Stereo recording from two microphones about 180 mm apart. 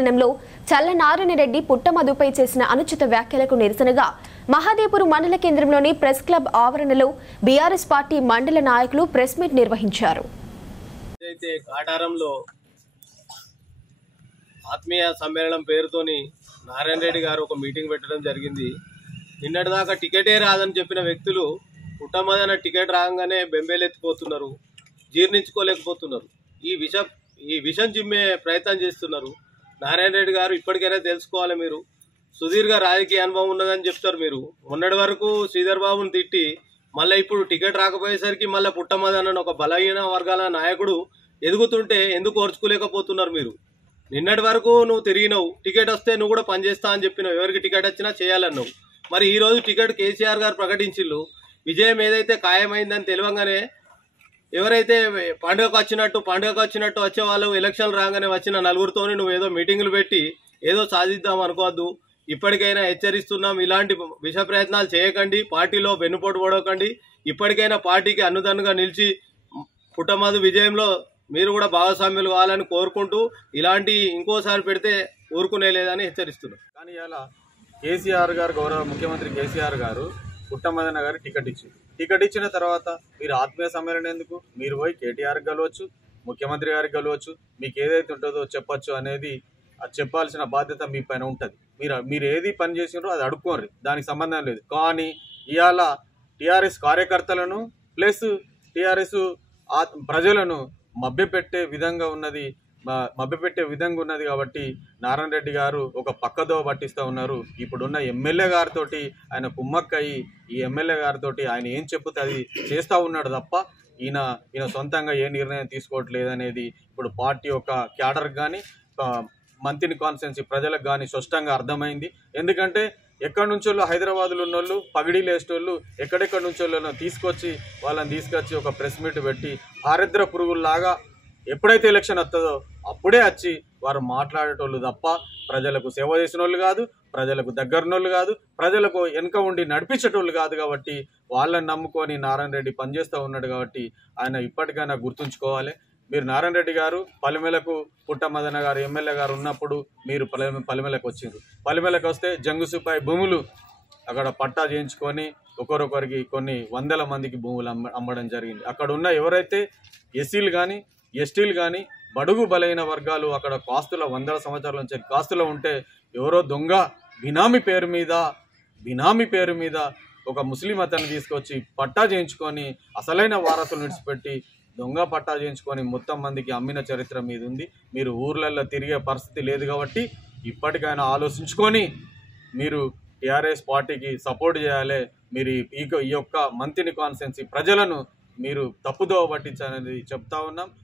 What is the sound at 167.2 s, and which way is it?
Speech, centre (ahead or behind).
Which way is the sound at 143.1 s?
Centre (ahead or behind).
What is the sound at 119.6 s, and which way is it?
A man's voice, centre (ahead or behind).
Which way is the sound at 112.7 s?
Centre (ahead or behind).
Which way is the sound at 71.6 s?
10° left (ahead or behind).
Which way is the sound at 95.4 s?
Centre (ahead or behind).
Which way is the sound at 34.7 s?
10° left (ahead or behind).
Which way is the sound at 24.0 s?
5° right (ahead or behind).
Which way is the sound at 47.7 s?
10° left (ahead or behind).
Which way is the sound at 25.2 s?
10° left (ahead or behind).